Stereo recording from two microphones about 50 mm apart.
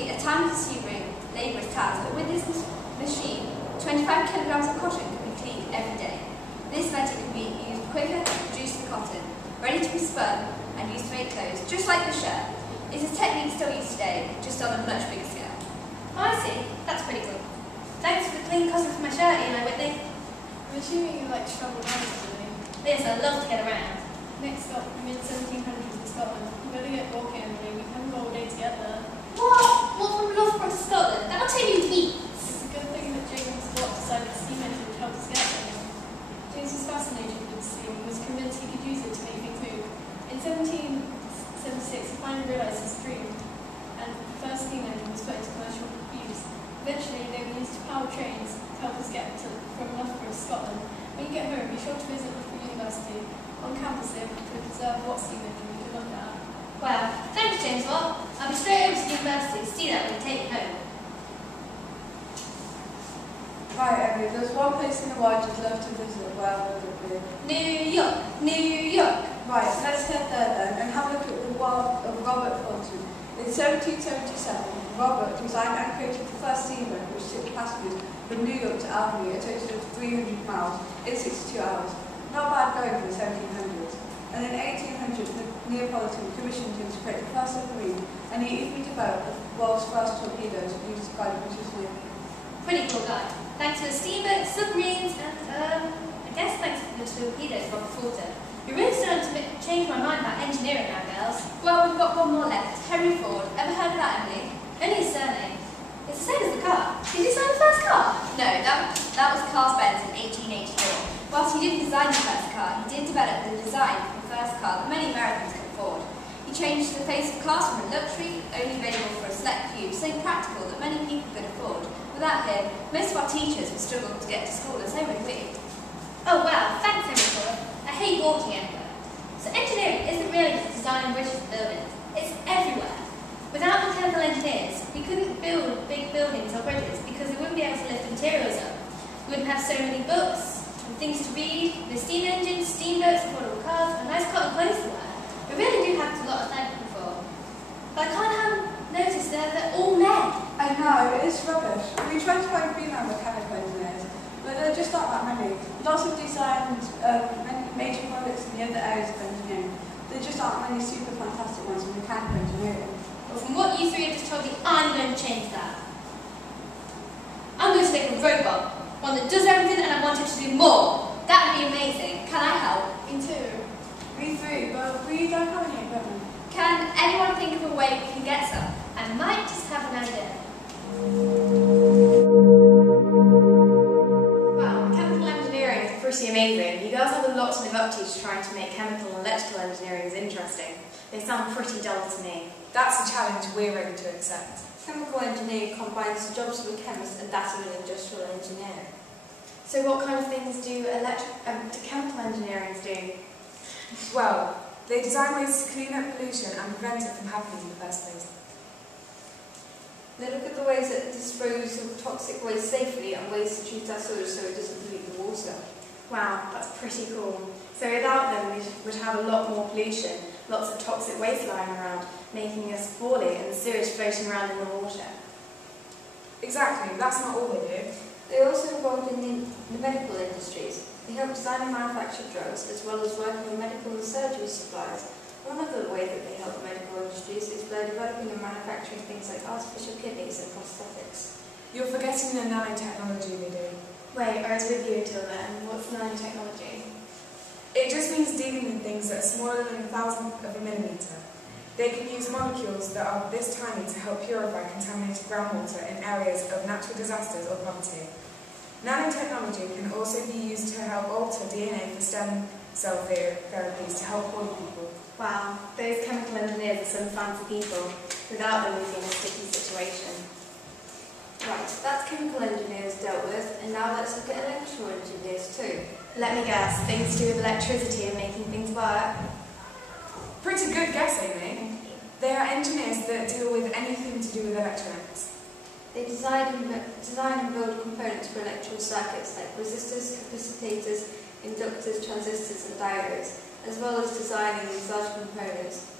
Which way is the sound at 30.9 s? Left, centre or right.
Centre.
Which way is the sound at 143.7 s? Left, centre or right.
Centre.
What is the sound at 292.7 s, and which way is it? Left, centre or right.
A woman's voice, centre.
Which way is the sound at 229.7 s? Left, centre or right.
Left.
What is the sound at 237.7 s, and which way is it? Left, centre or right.
A woman's voice, centre.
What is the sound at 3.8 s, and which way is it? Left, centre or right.
A woman's voice, centre.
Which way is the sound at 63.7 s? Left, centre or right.
Centre.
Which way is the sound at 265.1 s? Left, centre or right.
Centre.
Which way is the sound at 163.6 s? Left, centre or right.
Centre.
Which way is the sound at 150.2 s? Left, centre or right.
Centre.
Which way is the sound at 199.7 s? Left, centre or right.
Centre.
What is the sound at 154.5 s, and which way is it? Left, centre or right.
A woman's voice, centre.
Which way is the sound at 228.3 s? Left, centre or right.
Centre.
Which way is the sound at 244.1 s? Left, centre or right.
Centre.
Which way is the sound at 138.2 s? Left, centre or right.
Centre.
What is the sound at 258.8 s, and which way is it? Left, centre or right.
A woman's voice, centre.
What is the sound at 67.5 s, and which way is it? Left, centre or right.
A woman's voice, centre.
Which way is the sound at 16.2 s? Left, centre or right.
Centre.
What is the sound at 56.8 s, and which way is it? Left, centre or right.
A woman's voice, centre.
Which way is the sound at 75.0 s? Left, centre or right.
Centre.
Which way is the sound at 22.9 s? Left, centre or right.
Centre.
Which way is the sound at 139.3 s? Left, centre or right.
Centre.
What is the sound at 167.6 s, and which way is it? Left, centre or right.
A woman's voice, centre.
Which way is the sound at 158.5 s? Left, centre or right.
Centre.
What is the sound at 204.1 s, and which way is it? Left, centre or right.
A woman's voice, centre.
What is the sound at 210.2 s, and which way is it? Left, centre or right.
A woman's voice, centre.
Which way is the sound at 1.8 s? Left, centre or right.
Centre.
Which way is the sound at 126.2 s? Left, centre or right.
Centre.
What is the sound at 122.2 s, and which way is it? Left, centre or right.
A woman's voice, centre.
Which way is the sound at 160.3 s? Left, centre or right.
Centre.